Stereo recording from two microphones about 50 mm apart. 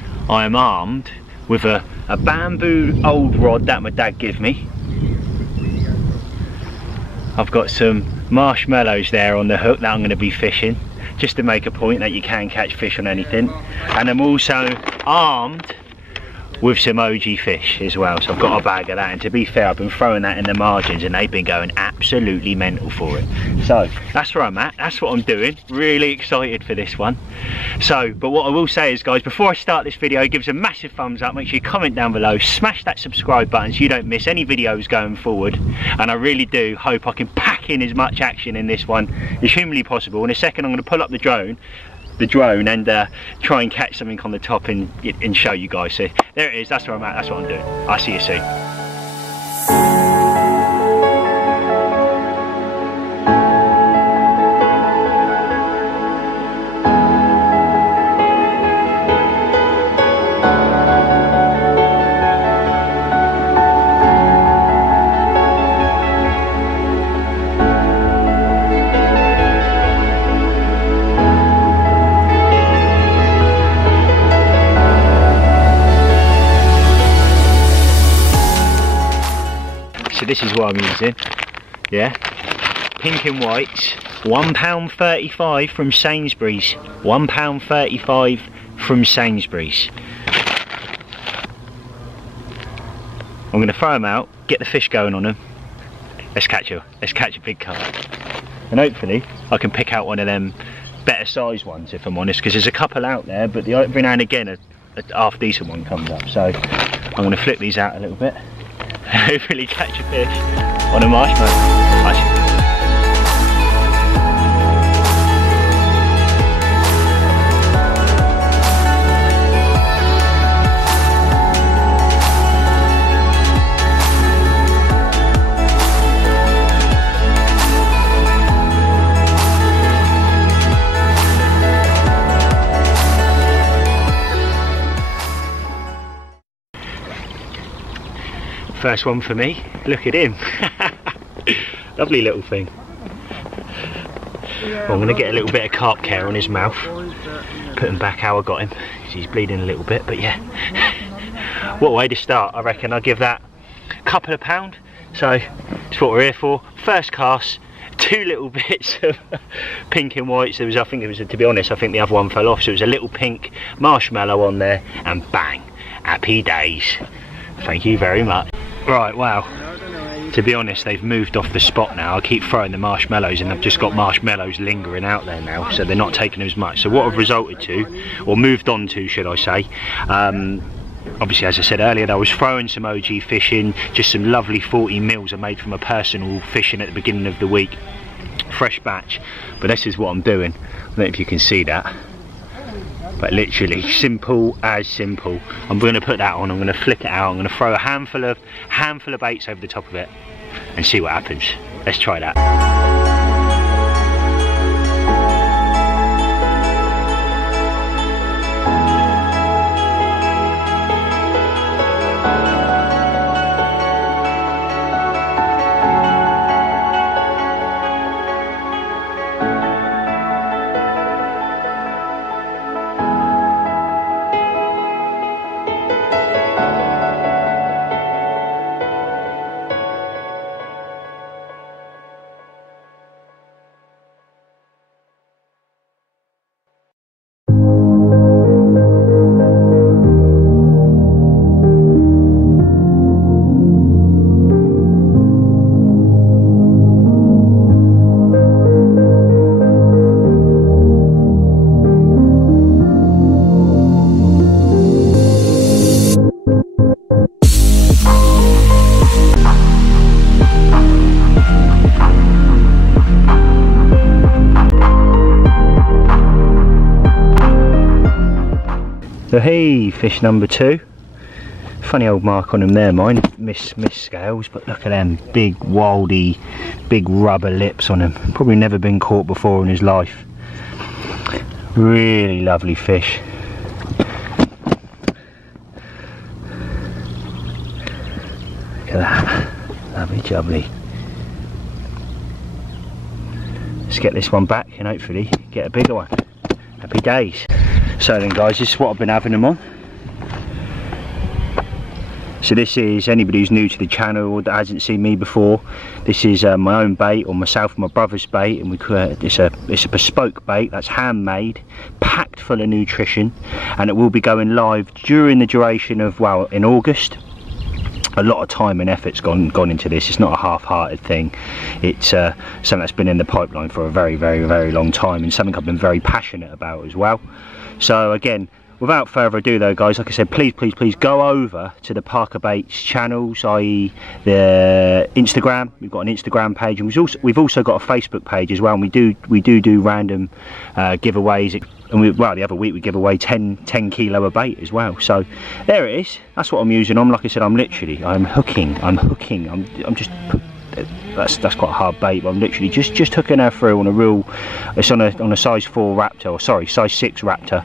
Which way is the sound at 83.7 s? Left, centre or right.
Left.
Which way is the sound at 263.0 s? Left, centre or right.
Centre.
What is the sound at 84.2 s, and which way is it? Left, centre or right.
Speech, centre.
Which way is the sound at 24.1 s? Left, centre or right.
Centre.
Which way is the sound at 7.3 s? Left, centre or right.
Centre.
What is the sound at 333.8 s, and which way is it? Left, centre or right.
Speech, left.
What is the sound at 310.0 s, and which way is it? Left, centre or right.
Speech, left.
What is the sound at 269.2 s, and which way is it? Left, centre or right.
Speech, left.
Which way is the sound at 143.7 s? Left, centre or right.
Left.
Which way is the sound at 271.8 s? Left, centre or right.
Left.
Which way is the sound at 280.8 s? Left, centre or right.
Left.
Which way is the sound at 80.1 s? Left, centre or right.
Left.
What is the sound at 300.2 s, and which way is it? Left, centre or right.
Wind noise, left.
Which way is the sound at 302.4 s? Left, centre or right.
Left.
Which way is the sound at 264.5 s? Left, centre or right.
Centre.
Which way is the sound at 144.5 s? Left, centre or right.
Left.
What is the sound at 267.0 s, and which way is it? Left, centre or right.
Music, centre.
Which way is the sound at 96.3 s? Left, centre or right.
Left.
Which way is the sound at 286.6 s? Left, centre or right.
Left.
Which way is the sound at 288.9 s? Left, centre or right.
Left.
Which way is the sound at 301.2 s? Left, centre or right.
Centre.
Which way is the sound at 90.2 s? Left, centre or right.
Centre.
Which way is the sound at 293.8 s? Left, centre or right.
Left.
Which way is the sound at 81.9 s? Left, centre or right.
Left.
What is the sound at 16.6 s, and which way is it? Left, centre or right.
Speech, left.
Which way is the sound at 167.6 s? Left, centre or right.
Left.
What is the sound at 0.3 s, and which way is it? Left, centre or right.
Speech, left.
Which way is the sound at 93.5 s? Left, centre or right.
Left.